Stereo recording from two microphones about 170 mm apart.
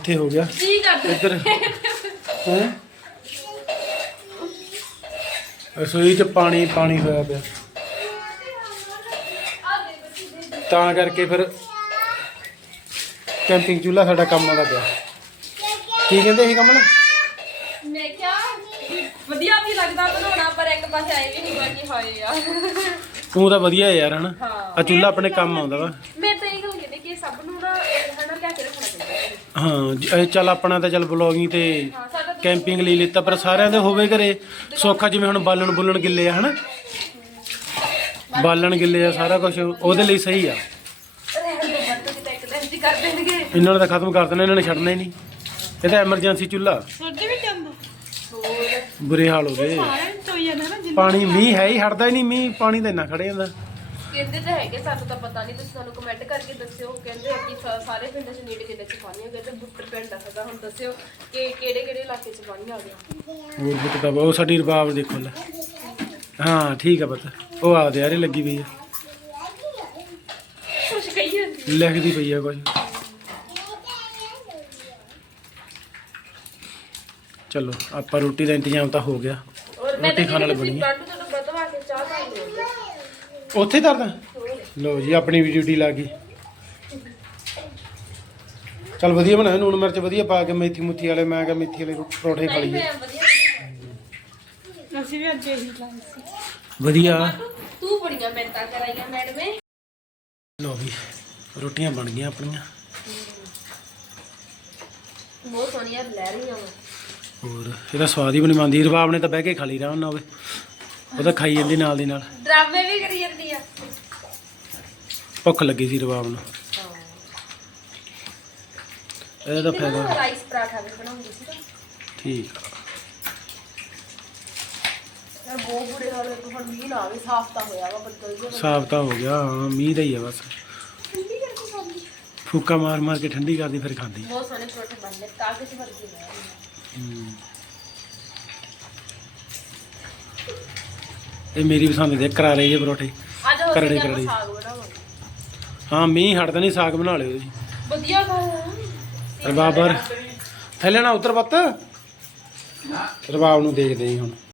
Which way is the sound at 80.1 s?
10° right (ahead or behind).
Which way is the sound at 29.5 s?
5° right (ahead or behind).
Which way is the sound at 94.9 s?
90° right.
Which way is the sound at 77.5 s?
5° right (ahead or behind).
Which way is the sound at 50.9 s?
20° right (ahead or behind).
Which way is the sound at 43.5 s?
10° right (ahead or behind).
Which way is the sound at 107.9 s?
5° right (ahead or behind).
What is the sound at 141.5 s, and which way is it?
A man's voice, centre (ahead or behind).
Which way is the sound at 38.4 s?
5° right (ahead or behind).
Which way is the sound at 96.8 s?
10° right (ahead or behind).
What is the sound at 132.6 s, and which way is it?
A man's voice, centre (ahead or behind).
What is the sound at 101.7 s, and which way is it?
A man's voice, 5° left (ahead or behind).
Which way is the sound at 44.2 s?
10° right (ahead or behind).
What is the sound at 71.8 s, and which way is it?
Speech, 5° right (ahead or behind).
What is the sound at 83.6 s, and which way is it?
A man's voice, 5° right (ahead or behind).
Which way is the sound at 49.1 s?
10° right (ahead or behind).